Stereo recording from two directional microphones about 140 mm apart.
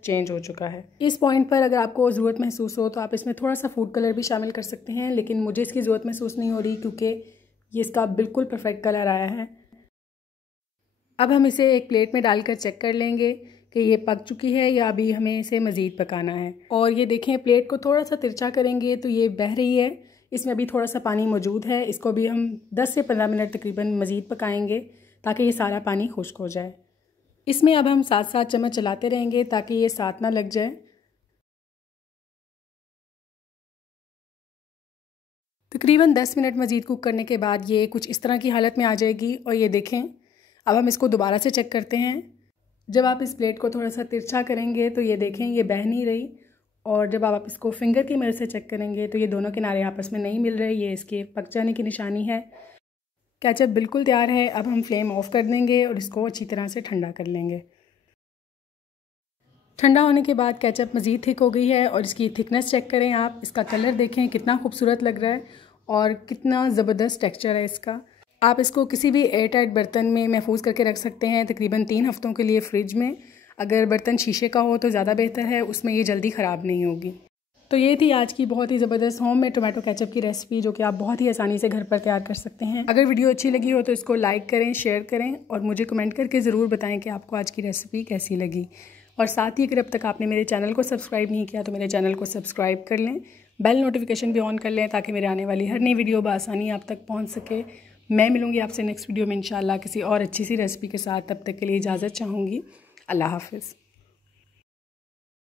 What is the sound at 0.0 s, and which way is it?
A woman's voice, 20° left (ahead or behind).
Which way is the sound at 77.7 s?
40° left (ahead or behind).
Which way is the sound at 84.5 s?
20° left (ahead or behind).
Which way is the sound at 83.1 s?
20° left (ahead or behind).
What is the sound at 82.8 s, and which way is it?
A woman's voice, 40° left (ahead or behind).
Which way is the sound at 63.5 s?
40° left (ahead or behind).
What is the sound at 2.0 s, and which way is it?
A woman's voice, 10° left (ahead or behind).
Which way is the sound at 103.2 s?
20° left (ahead or behind).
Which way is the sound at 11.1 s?
35° left (ahead or behind).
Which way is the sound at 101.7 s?
10° left (ahead or behind).